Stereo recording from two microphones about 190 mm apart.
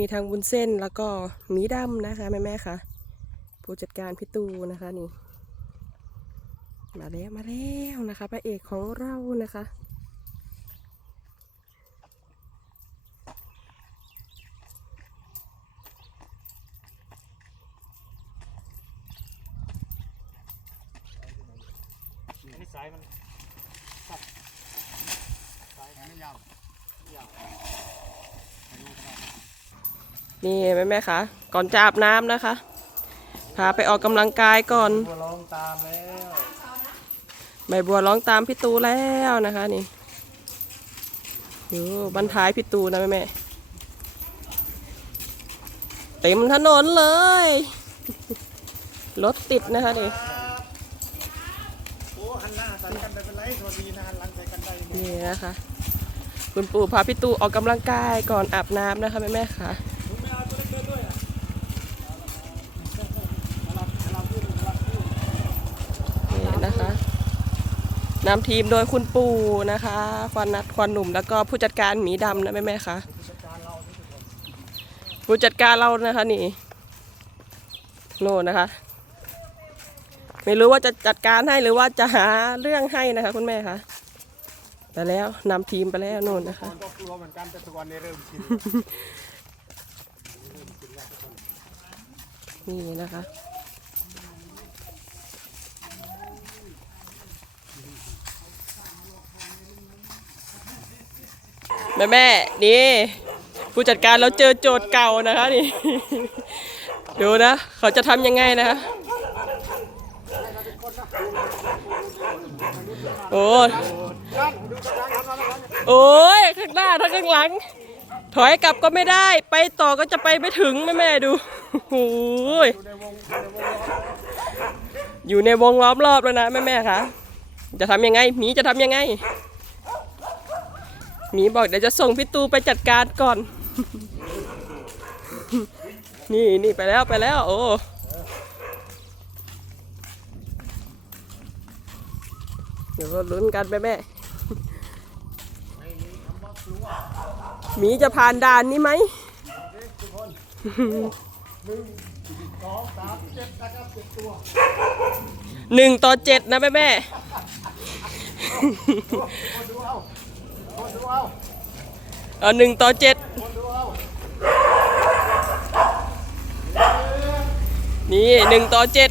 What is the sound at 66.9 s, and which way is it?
Vehicle, 25° right (ahead or behind).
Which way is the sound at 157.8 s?
Centre (ahead or behind).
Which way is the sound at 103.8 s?
Centre (ahead or behind).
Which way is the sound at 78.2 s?
10° right (ahead or behind).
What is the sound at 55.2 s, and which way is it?
Speech, 5° right (ahead or behind).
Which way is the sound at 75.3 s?
5° right (ahead or behind).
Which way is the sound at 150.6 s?
5° left (ahead or behind).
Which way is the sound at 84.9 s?
15° right (ahead or behind).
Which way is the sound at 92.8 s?
15° right (ahead or behind).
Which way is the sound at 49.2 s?
20° right (ahead or behind).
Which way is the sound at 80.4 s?
10° right (ahead or behind).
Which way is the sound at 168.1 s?
Centre (ahead or behind).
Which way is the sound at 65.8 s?
5° left (ahead or behind).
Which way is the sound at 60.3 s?
30° left (ahead or behind).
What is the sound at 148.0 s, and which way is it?
Speech, centre (ahead or behind).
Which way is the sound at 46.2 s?
15° right (ahead or behind).